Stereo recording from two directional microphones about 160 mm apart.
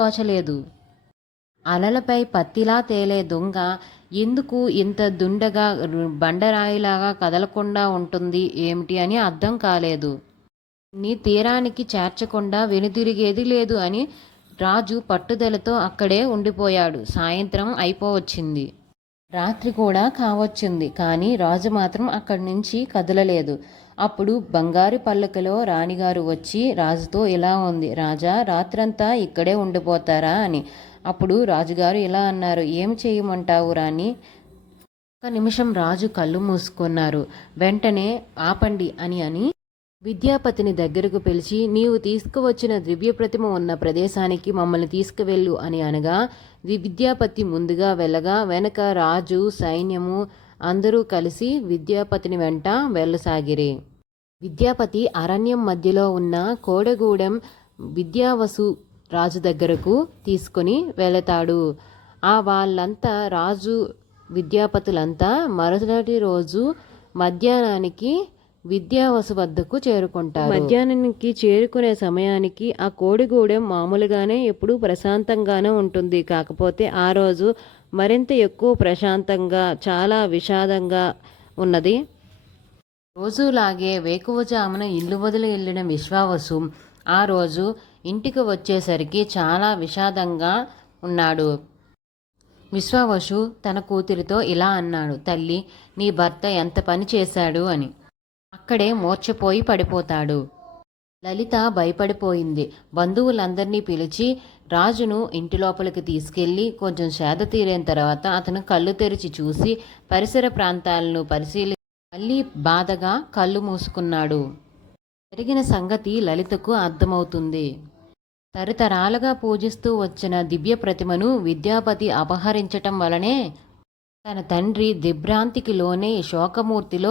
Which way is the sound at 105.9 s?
30° left (ahead or behind).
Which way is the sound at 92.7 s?
30° left (ahead or behind).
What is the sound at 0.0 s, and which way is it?
A woman's voice, 40° left (ahead or behind).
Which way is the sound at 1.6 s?
30° left (ahead or behind).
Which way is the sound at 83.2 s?
35° left (ahead or behind).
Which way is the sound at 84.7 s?
30° left (ahead or behind).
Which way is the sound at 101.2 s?
30° left (ahead or behind).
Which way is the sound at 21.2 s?
35° left (ahead or behind).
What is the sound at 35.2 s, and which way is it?
Speech, 35° left (ahead or behind).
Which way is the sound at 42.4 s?
30° left (ahead or behind).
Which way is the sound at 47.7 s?
30° left (ahead or behind).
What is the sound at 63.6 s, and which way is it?
A woman's voice, 35° left (ahead or behind).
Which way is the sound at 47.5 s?
20° left (ahead or behind).